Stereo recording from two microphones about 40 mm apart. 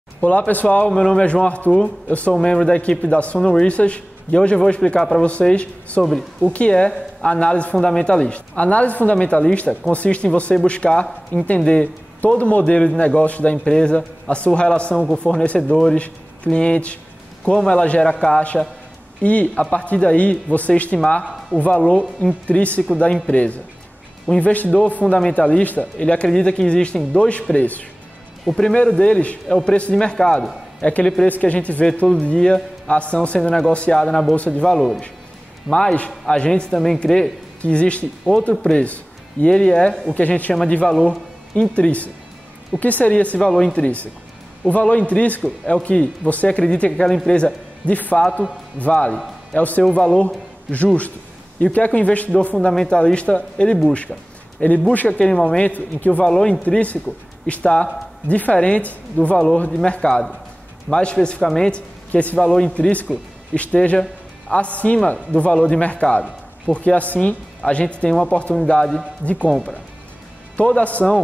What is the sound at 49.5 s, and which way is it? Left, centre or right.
Speech, left.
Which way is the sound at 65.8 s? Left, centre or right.
Left.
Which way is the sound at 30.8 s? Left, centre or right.
Left.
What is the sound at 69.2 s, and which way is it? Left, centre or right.
Speech, left.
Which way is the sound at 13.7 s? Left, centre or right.
Left.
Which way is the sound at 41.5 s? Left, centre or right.
Left.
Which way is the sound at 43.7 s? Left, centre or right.
Left.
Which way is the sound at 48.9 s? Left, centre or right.
Left.